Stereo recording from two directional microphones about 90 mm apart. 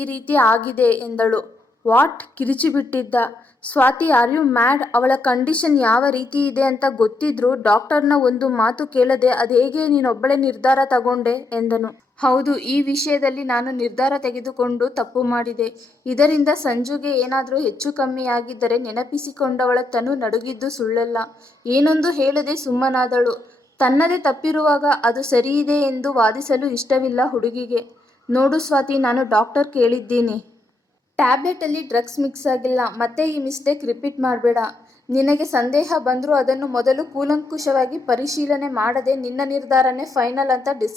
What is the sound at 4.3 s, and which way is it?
A woman's voice, 30° left (ahead or behind).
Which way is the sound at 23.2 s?
10° left (ahead or behind).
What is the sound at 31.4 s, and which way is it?
A woman's voice, 30° right (ahead or behind).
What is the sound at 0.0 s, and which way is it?
A woman's voice, 15° left (ahead or behind).